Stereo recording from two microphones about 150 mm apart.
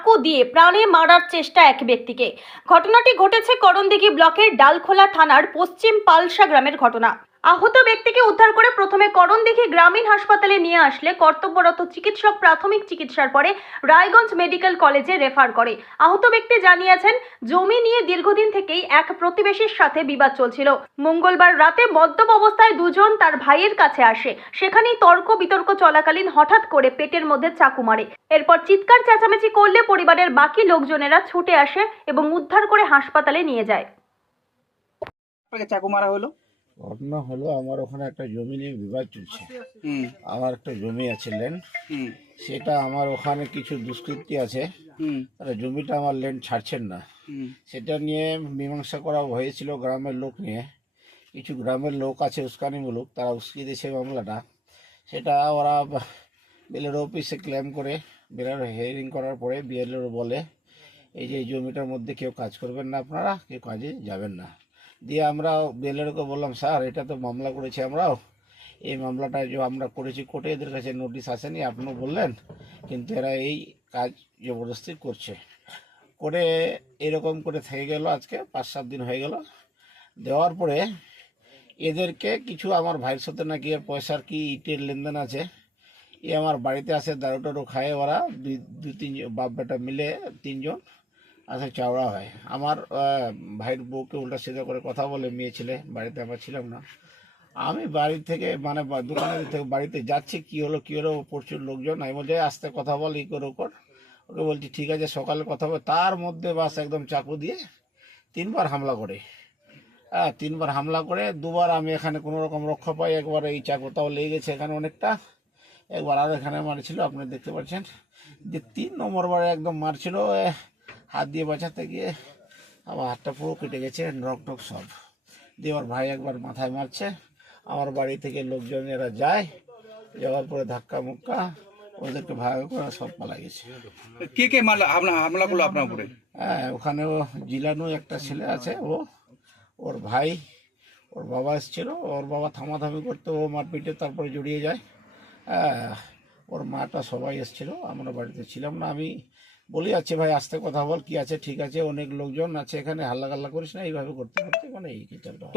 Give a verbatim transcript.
চাকু দিয়ে প্রাণে মারার চেষ্টা এক ব্যক্তিকে। ঘটনাটি ঘটেছে করণদিঘি ব্লকের ডালখোলা থানার পশ্চিম পালসা গ্রামের ঘটনা। আহত ব্যক্তিকে উদ্ধার করে প্রথমে করণদিঘি গ্রামীণ হাসপাতালে নিয়ে আসলে কর্তব্যরত চিকিৎসক প্রাথমিক চিকিৎসার পরে রায়গঞ্জ মেডিকেল কলেজে রেফার করে। আহত ব্যক্তি জানিয়েছেন, জমি নিয়ে দীর্ঘদিন থেকেই এক প্রতিবেশীর সাথে বিবাদ চলছিল। মঙ্গলবার রাতে মদ্যপ অবস্থায় দুজন তার ভাইয়ের কাছে আসে। সেখানেই তর্ক বিতর্ক চলাকালীন হঠাৎ করে পেটের মধ্যে চাকু মারে। এরপর চিৎকার চেঁচামেচি করলে পরিবারের বাকি লোকজনেরা ছুটে আসে এবং উদ্ধার করে হাসপাতালে নিয়ে যায়। চাকু মারা হলো ঘটনা হলো, আমার ওখানে একটা জমি নিয়ে বিবাদ চলছে। আমার একটা জমি আছে ল্যান্ড, সেটা আমার ওখানে কিছু দুষ্কৃতী আছে, তারা জমিটা আমার ল্যান্ড ছাড়ছেন না। সেটা নিয়ে মীমাংসা করা হয়েছিল গ্রামের লোক নিয়ে। কিছু গ্রামের লোক আছে উস্কানিমূলক, তারা উস্কি দিয়েছে মামলাটা। সেটা ওরা বিএলআর অফিসে ক্লেম করে, বিএলআর হিয়ারিং করার পরে বিএলআর বলে এই যে জমিটার মধ্যে কেউ কাজ করবেন না, আপনারা কেউ কাজে যাবেন না। দিয়ে আমরা বিএলআরকে বললাম, স্যার এটা তো মামলা করেছি আমরাও, এই মামলাটা যে আমরা করেছি কোর্টে, এদের কাছে নোটিশ আসেনি, আপনিও বললেন, কিন্তু এরা এই কাজ জবরদস্তি করছে করে এরকম করে থেকে গেল। আজকে পাঁচ সাত দিন হয়ে গেল। দেওয়ার পরে এদেরকে কিছু আমার ভাইয়ের সাথে নাকি পয়সার কি ইটের লেনদেন আছে, এ আমার বাড়িতে আসে, দারু টারু খায় ওরা দুই দুই তিন বাপ বেটা মিলে তিনজন আসে, চাওড়া হয়। আমার ভাইয়ের বউকে উল্টা সিধা করে কথা বলে, মেয়ে ছেলে বাড়িতে আমরা ছিলাম না। আমি বাড়ি থেকে মানে দোকানের থেকে বাড়িতে যাচ্ছি, কি হলো কি হলো প্রচুর লোকজন, আমি বলছি আস্তে কথা বল, ই করে ওপর ওকে বলছি ঠিক আছে সকালে কথা বল। তার মধ্যে বাস একদম চাকু দিয়ে তিনবার হামলা করে, হ্যাঁ তিনবার হামলা করে। দুবার আমি এখানে কোনো রকম রক্ষা পাই, একবার এই চাকুটাও লেগে গেছে এখানে অনেকটা, একবার আর এখানে মারছিল, আপনি দেখতে পাচ্ছেন। যে তিন নম্বর বারে একদম মারছিল, হাত দিয়ে বাঁচাতে গিয়ে আমার হাতটা পুরো কেটে গেছে, রক টক সব দিয়ে। আমার ভাই একবার মাথায় মারছে, আমার বাড়ি থেকে লোকজন এরা যায়, যাওয়ার পরে ধাক্কা মুক্কা ওদেরকে ভাগ করে সব পালা গেছে। কে কে মারলো হামলা করলো আপনার উপরে? হ্যাঁ ওখানেও জিলানু একটা ছেলে আছে, ও ওর ভাই, ওর বাবা এসেছিল, ওর বাবা থামাথামি করতে ও মারপিটে তারপরে জড়িয়ে যায়। হ্যাঁ ওর মাটা সবাই এসেছিল, আমরা বাড়িতে ছিলাম না। আমি বলি আছে ভাই আস্তে কথা বল, কি আছে ঠিক আছে, অনেক লোকজন আছে এখানে, হাল্লা গাল্লা করিস না, এইভাবে করতে করতে মানে এই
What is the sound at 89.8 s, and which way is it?
Speech, 20° right (ahead or behind).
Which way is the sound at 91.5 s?
20° right (ahead or behind).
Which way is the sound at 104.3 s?
20° right (ahead or behind).